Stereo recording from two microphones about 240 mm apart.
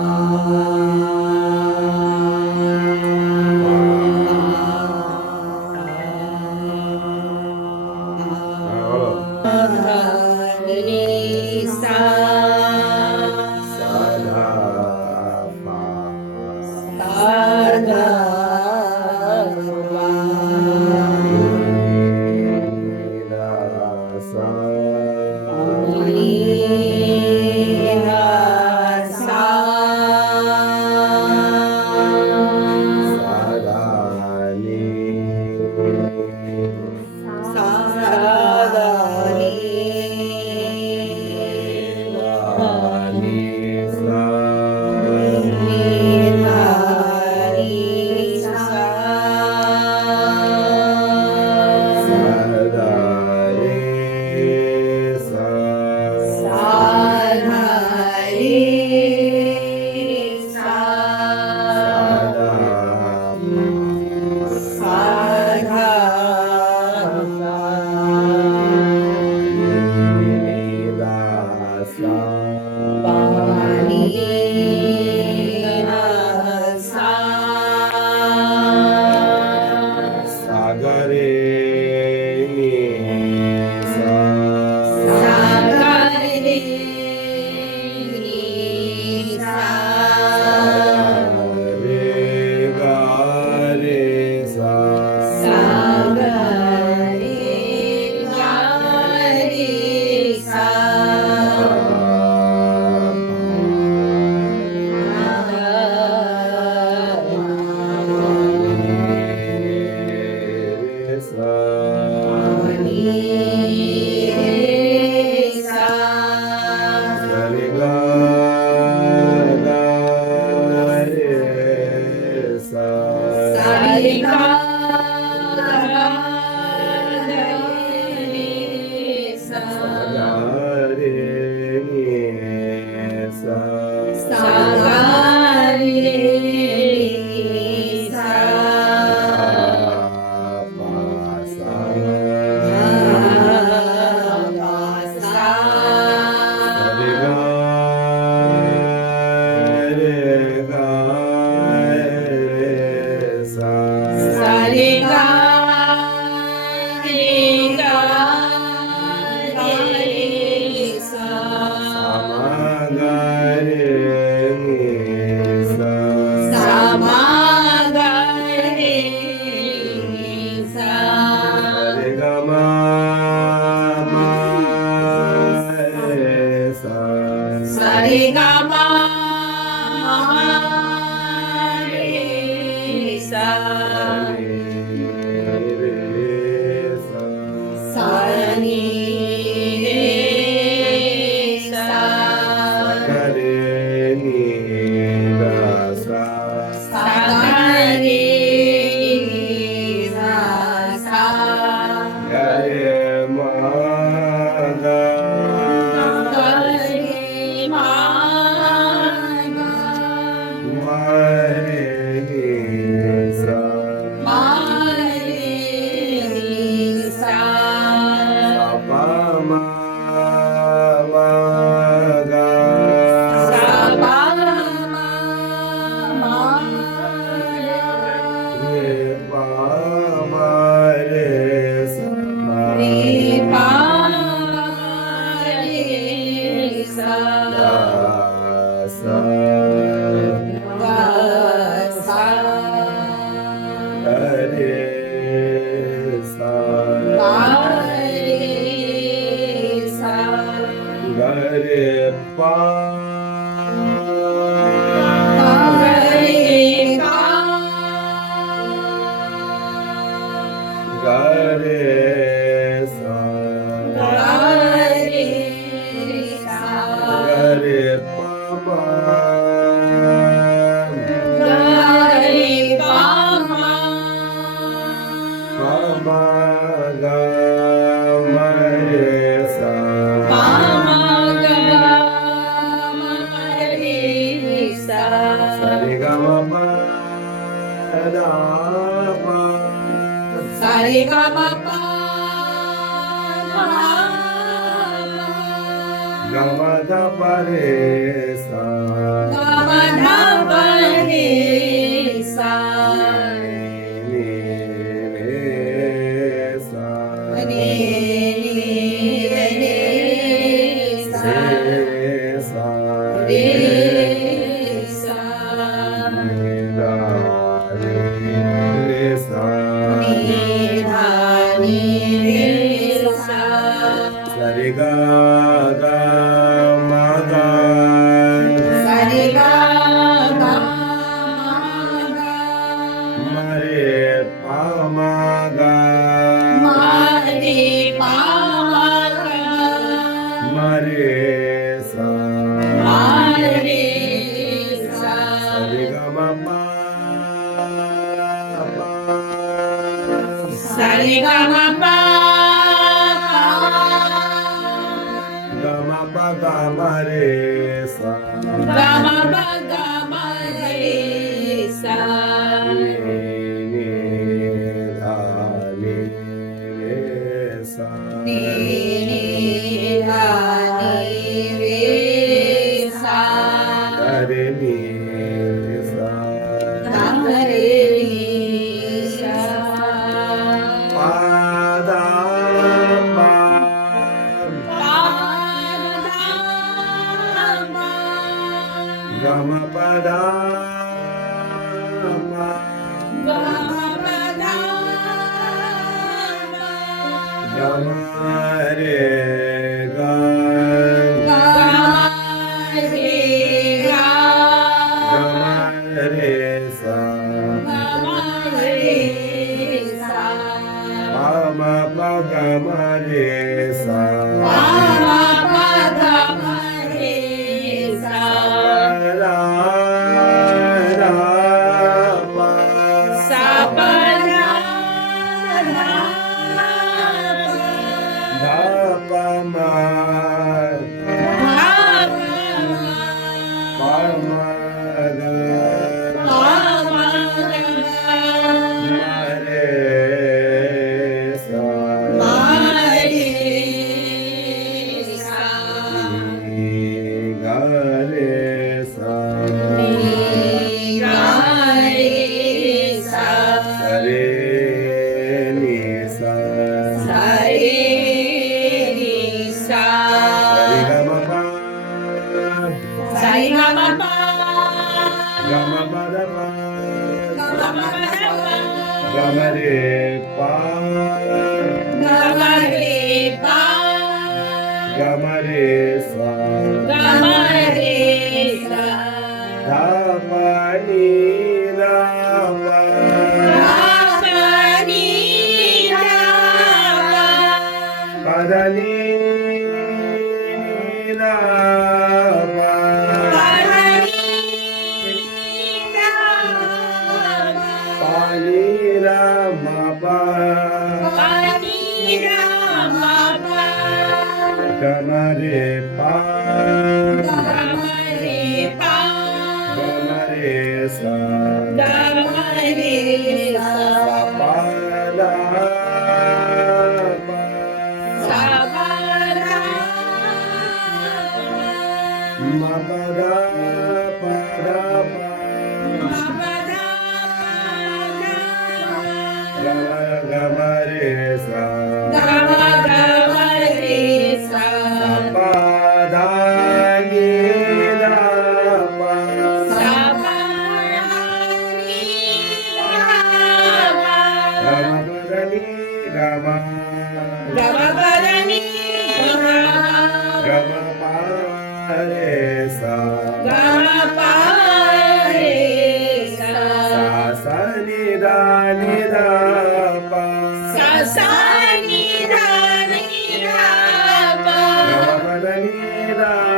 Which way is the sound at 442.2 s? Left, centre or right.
Left.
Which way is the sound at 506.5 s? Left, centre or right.
Left.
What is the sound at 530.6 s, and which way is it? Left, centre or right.
Mantra, left.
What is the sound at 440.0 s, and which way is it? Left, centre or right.
Music, left.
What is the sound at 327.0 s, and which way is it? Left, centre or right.
Music, left.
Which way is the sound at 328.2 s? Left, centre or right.
Left.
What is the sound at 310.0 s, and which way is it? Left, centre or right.
Music, left.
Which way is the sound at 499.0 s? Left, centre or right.
Left.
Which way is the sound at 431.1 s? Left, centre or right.
Left.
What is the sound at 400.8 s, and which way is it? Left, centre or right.
Music, left.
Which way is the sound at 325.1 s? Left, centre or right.
Left.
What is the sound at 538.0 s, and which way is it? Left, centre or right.
Music, left.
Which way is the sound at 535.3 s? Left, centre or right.
Left.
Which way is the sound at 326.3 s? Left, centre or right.
Left.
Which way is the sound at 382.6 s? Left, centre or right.
Left.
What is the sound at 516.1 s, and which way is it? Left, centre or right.
Music, left.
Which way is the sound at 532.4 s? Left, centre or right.
Left.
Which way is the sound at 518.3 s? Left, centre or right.
Left.